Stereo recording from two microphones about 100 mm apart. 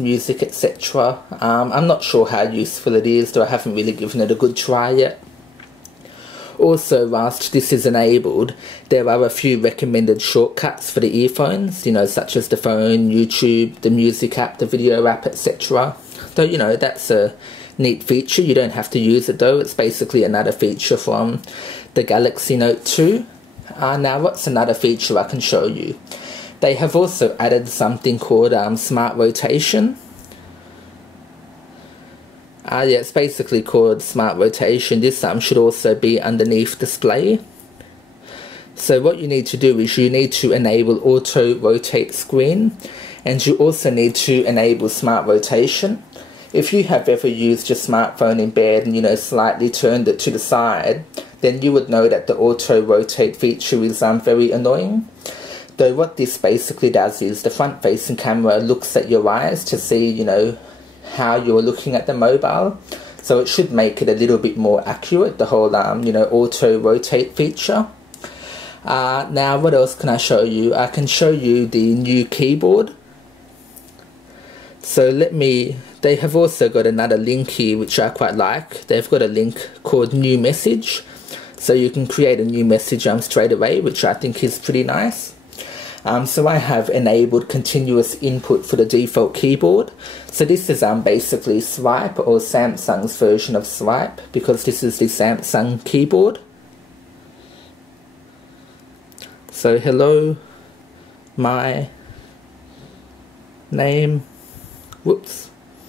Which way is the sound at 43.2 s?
65° left (ahead or behind).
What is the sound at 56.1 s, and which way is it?
Speech, 60° left (ahead or behind).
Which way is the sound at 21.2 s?
60° left (ahead or behind).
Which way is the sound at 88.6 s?
60° left (ahead or behind).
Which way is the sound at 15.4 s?
55° left (ahead or behind).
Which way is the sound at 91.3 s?
45° left (ahead or behind).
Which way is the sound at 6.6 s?
60° left (ahead or behind).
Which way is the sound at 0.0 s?
55° left (ahead or behind).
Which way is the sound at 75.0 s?
65° left (ahead or behind).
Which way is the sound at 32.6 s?
60° left (ahead or behind).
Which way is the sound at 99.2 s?
65° left (ahead or behind).